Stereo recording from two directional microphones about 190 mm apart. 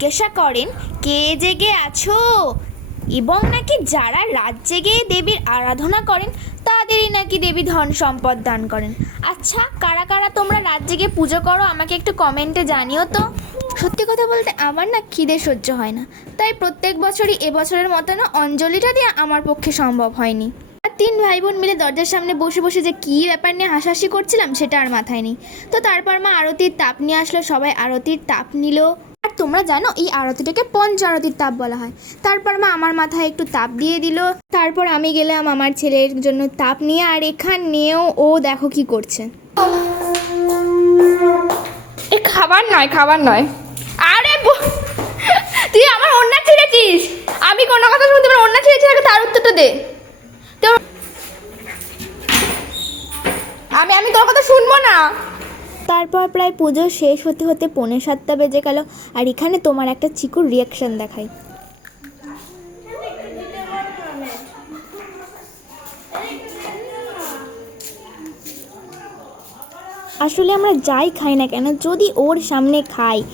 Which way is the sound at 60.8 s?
30° left (ahead or behind).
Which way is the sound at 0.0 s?
35° left (ahead or behind).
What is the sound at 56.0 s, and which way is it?
Speech, 25° left (ahead or behind).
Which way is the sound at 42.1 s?
25° right (ahead or behind).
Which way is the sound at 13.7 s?
45° left (ahead or behind).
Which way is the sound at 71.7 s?
10° left (ahead or behind).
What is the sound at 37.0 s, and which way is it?
Speech, 15° left (ahead or behind).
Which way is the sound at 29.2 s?
20° left (ahead or behind).